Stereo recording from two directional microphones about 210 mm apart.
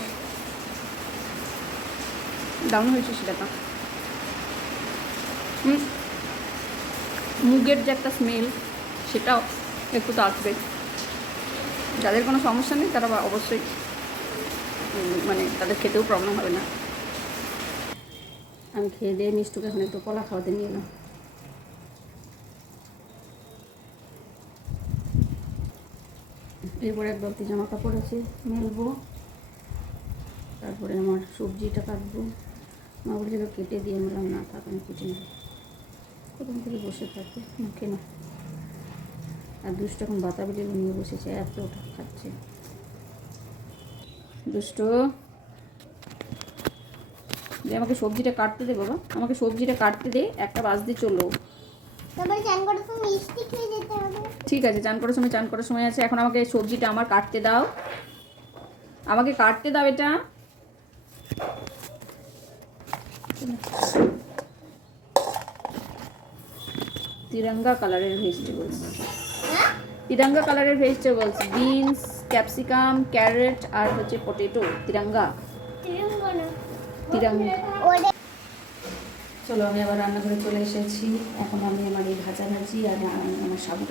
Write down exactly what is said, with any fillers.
দারুণ হয়েছে সেটা। হুম মুগের যে একটা স্মেল সেটাও একটু তো আসবে। যাদের কোনো সমস্যা নেই তারা অবশ্যই মানে তাদের খেতেও প্রবলেম হবে না। আমি খেয়ে দিয়ে মিষ্টুকে এখন একটু কলা খাওয়াতে নিয়ে এলাম। এরপরে এক বালতি জামা কাপড় আছে মেলবো, তারপরে আমার সবজিটা কাটবো। মা বলছিল কেটে দিয়ে বললাম না থাক আমি কেটে নেব, প্রথম থেকে বসে থাকবে মুখে না। আর দুষ্ট এখন বাতাবি লেবু নিয়ে বসেছে, এত ওটা খাচ্ছে দুষ্ট। যে আমাকে সবজিটা কাটতে দে বাবা, আমাকে সবজিটা কাটতে দে, একটা বাজতে চলো। ঠিক আছে চান করার সময় চান করার সময় আছে। এখন আমাকে সবজিটা আমার কাটতে দাও, আমাকে কাটতে দাও এটা। তিরঙ্গা কালারের ভেজিটেবলস, তিরঙ্গা কালারের ভেজিটেবলস বিনস, ক্যাপসিকাম, ক্যারেট আর হচ্ছে পটেটো। তিরঙ্গা তিরঙ্গা। চলো আমি আবার রান্নাঘরে চলে এসেছি। এখন আমি আমার এই ভাজা ভাজি আর আমার সাবুটা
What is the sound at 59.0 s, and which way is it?
A woman's voice, 25° left (ahead or behind).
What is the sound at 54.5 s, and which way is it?
A woman's voice, 20° left (ahead or behind).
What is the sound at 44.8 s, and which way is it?
A woman's voice, 25° left (ahead or behind).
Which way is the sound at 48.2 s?
20° left (ahead or behind).